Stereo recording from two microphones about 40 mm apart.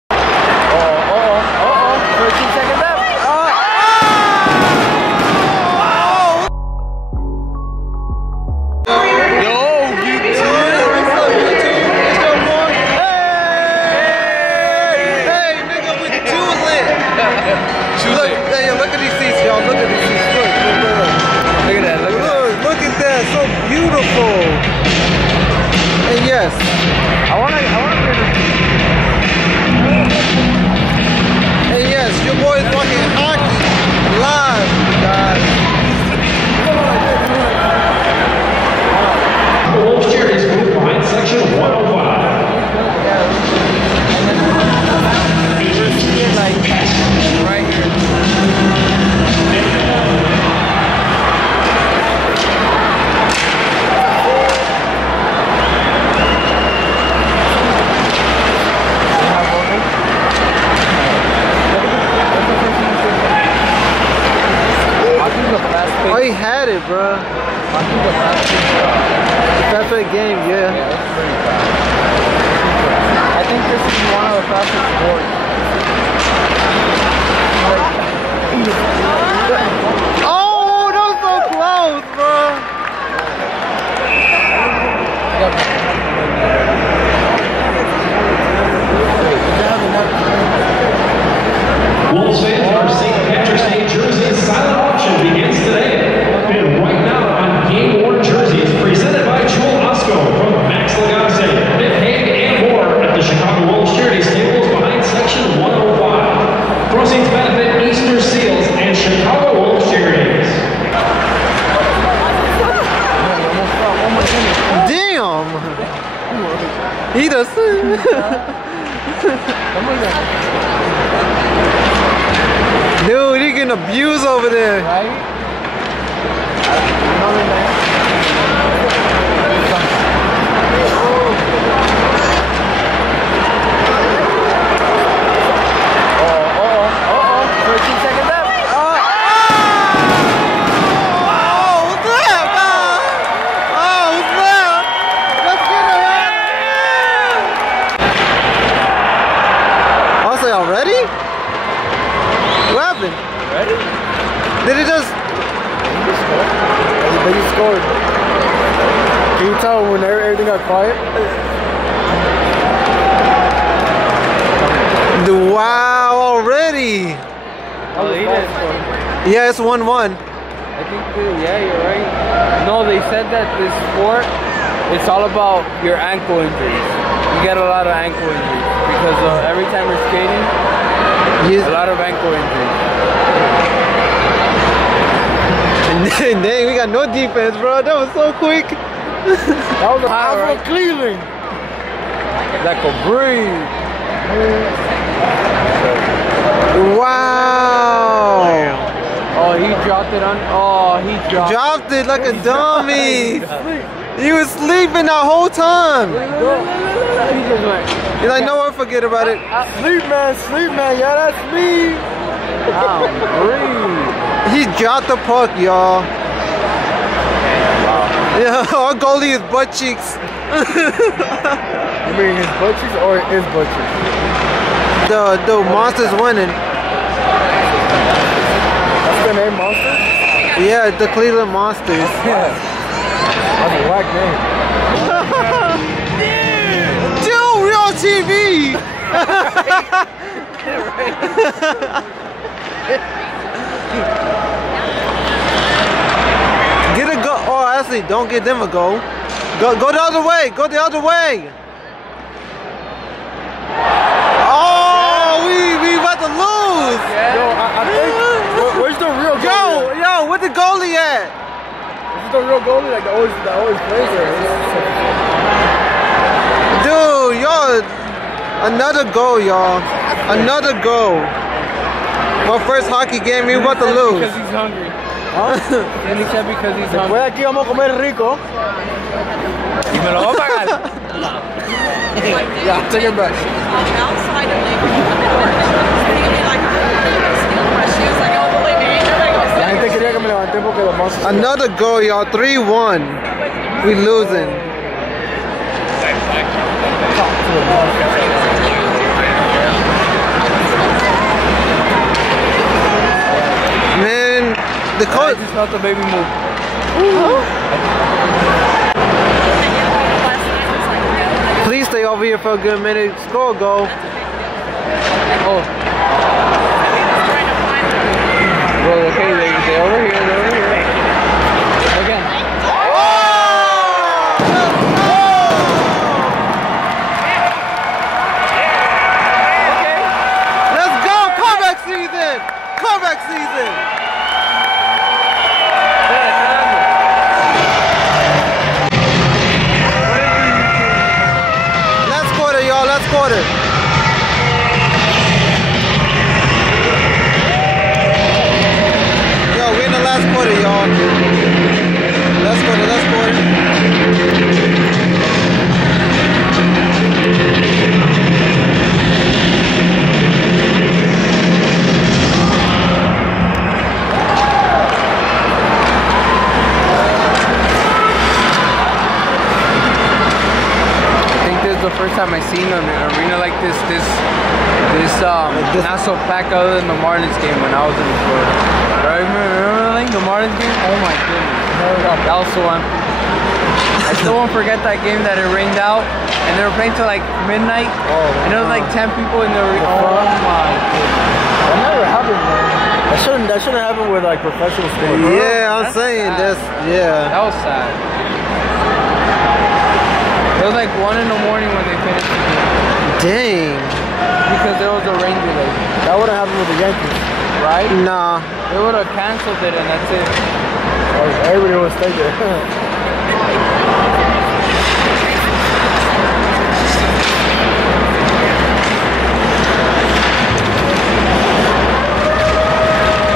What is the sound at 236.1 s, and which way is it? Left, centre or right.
Music, right.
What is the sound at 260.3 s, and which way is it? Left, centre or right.
Speech, centre.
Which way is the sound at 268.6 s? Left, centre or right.
Centre.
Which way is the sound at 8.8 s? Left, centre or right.
Centre.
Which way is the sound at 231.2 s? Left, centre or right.
Centre.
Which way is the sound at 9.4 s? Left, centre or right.
Left.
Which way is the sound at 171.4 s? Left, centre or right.
Right.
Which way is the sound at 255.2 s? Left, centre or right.
Centre.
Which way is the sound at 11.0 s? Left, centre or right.
Centre.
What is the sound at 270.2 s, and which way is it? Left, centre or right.
Speech, centre.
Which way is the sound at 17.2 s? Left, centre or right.
Centre.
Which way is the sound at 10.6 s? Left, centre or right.
Centre.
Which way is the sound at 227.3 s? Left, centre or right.
Centre.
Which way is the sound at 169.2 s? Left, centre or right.
Centre.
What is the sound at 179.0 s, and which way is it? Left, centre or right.
Speech, right.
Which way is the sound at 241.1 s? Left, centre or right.
Centre.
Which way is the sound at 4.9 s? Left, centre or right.
Centre.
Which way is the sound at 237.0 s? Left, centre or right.
Centre.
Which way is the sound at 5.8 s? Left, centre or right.
Right.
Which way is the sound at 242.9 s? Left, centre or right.
Right.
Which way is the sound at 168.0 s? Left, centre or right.
Right.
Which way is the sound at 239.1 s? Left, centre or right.
Centre.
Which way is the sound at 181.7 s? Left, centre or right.
Right.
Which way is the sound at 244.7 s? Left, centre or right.
Centre.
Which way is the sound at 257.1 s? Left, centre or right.
Centre.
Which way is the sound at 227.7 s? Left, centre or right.
Centre.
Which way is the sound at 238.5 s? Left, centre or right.
Centre.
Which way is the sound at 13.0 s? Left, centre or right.
Right.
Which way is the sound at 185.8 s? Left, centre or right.
Centre.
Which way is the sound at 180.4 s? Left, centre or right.
Centre.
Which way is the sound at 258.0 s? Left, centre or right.
Centre.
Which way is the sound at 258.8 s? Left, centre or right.
Left.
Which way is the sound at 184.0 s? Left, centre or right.
Right.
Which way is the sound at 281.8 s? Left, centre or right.
Right.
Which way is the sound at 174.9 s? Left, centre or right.
Right.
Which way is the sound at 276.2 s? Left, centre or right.
Right.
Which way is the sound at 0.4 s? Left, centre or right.
Centre.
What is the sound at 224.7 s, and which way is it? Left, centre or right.
Speech, centre.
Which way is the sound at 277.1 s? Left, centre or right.
Left.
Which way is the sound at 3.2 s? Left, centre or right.
Centre.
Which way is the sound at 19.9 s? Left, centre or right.
Left.